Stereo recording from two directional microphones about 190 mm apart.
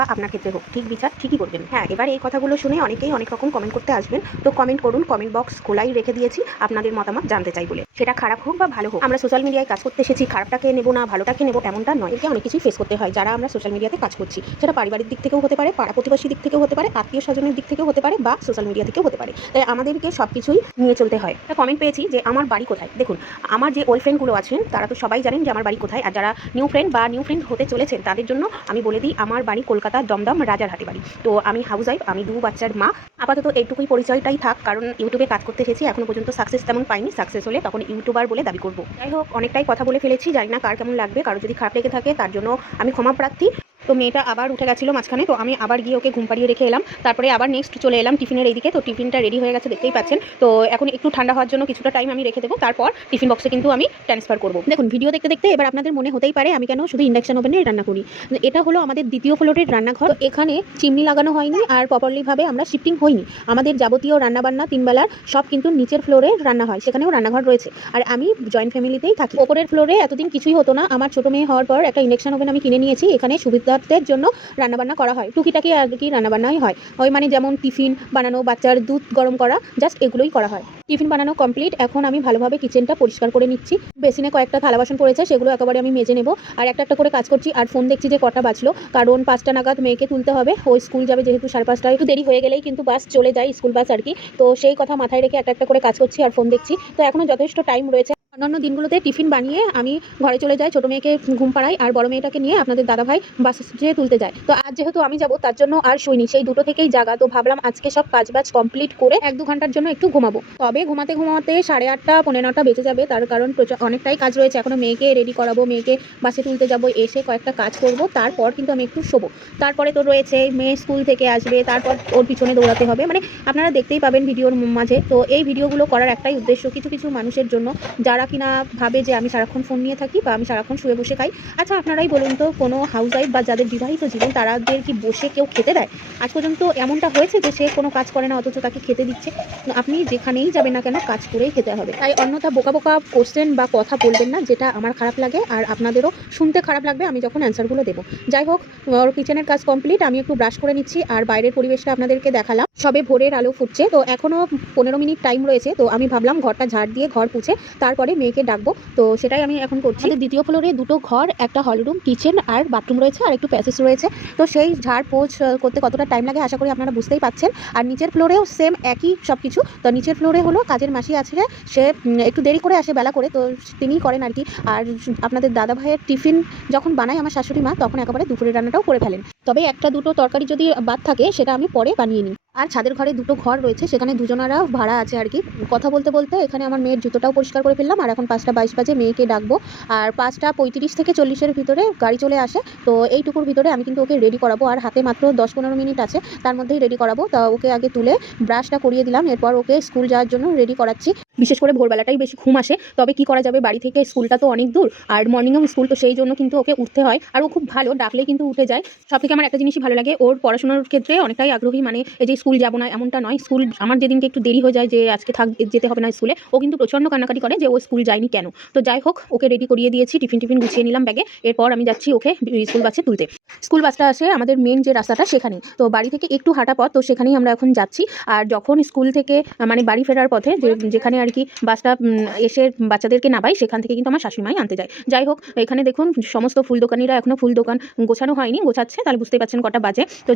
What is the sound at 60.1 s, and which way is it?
A woman's voice, 25° right (ahead or behind).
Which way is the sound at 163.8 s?
15° right (ahead or behind).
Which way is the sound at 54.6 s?
35° right (ahead or behind).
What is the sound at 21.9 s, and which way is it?
Speech, 15° right (ahead or behind).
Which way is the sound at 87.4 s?
20° right (ahead or behind).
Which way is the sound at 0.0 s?
15° right (ahead or behind).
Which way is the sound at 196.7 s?
20° right (ahead or behind).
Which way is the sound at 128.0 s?
15° right (ahead or behind).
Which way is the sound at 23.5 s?
10° right (ahead or behind).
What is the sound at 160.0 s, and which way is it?
Speech, 35° right (ahead or behind).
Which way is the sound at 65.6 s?
20° right (ahead or behind).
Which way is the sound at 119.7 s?
10° right (ahead or behind).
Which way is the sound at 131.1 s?
15° right (ahead or behind).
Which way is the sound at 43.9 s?
15° right (ahead or behind).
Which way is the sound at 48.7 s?
Centre (ahead or behind).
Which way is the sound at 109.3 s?
20° right (ahead or behind).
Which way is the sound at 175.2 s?
25° right (ahead or behind).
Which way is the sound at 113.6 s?
10° right (ahead or behind).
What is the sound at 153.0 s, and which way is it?
Speech, 20° right (ahead or behind).